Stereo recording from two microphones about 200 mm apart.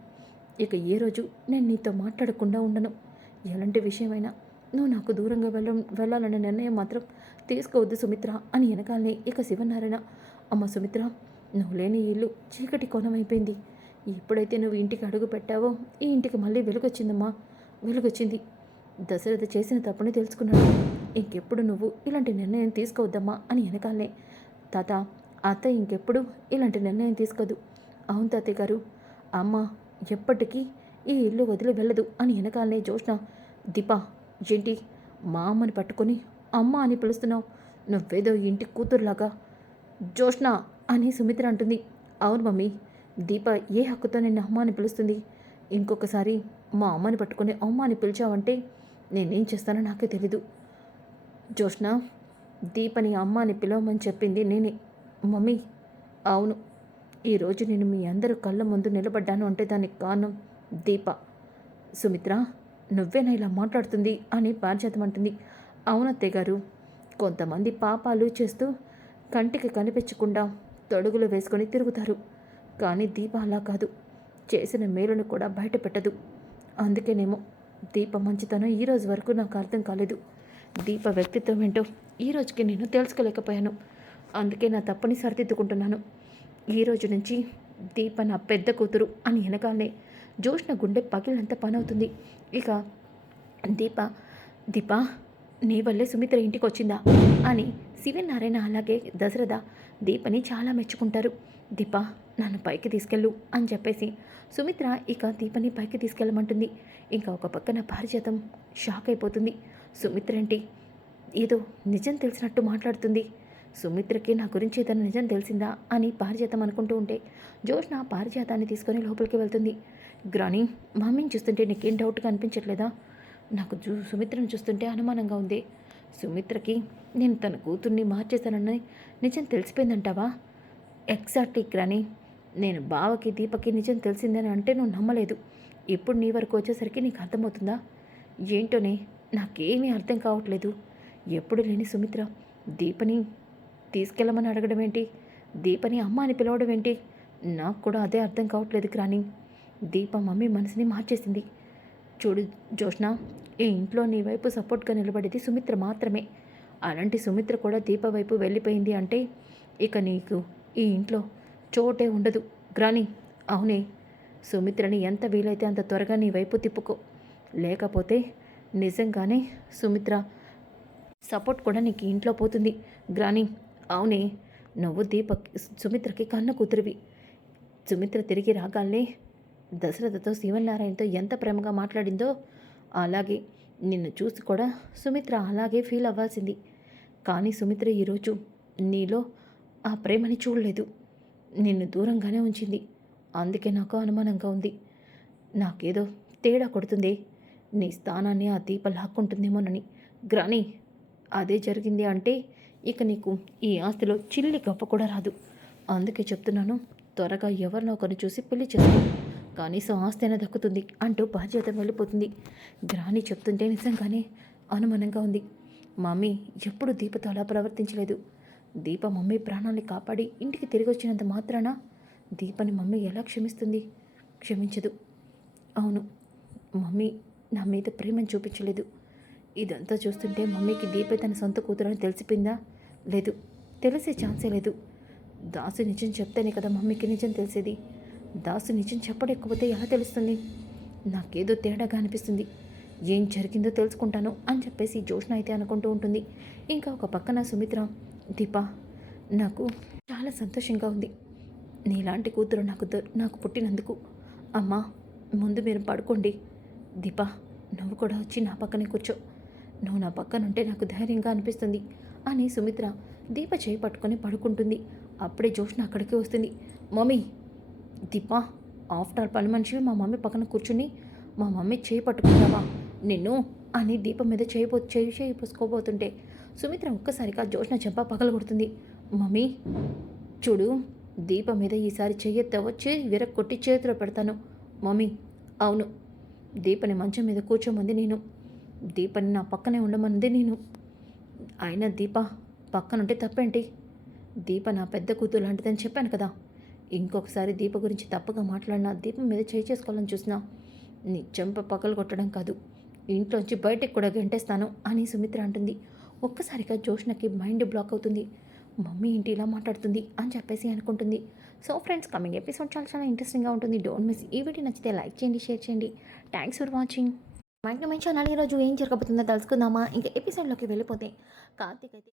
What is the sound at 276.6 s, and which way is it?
A woman's voice, 15° right (ahead or behind).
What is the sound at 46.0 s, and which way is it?
A woman's voice, 15° right (ahead or behind).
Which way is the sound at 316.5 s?
Centre (ahead or behind).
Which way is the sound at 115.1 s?
10° right (ahead or behind).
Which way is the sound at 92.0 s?
15° right (ahead or behind).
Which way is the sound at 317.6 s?
20° right (ahead or behind).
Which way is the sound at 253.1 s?
15° right (ahead or behind).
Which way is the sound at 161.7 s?
15° right (ahead or behind).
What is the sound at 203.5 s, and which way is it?
A woman's voice, 5° right (ahead or behind).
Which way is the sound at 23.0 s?
10° right (ahead or behind).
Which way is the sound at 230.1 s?
15° right (ahead or behind).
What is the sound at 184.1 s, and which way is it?
A woman's voice, 15° right (ahead or behind).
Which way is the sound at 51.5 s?
15° right (ahead or behind).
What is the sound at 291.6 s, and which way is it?
A woman's voice, 15° right (ahead or behind).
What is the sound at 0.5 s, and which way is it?
A woman's voice, 15° right (ahead or behind).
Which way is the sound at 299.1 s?
15° right (ahead or behind).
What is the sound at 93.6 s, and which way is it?
A woman's voice, 10° right (ahead or behind).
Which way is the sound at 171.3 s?
5° right (ahead or behind).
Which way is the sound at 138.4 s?
10° right (ahead or behind).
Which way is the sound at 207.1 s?
20° right (ahead or behind).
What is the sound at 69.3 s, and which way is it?
A woman's voice, 10° right (ahead or behind).